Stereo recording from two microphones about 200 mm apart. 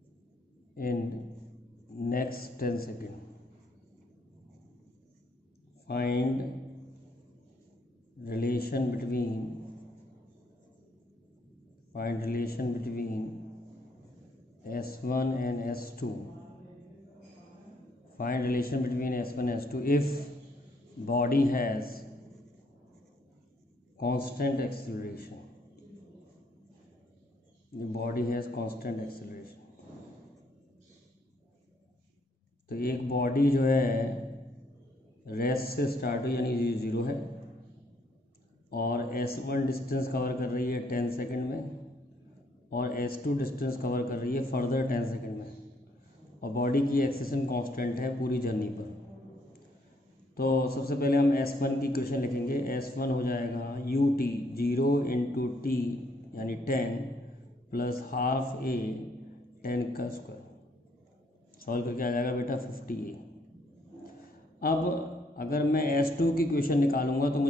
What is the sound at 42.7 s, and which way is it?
A man's voice, 45° left (ahead or behind).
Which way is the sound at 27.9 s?
50° left (ahead or behind).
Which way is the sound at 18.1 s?
45° left (ahead or behind).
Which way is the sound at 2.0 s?
45° left (ahead or behind).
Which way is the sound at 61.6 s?
45° left (ahead or behind).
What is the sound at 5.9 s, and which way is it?
A man's voice, 50° left (ahead or behind).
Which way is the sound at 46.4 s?
45° left (ahead or behind).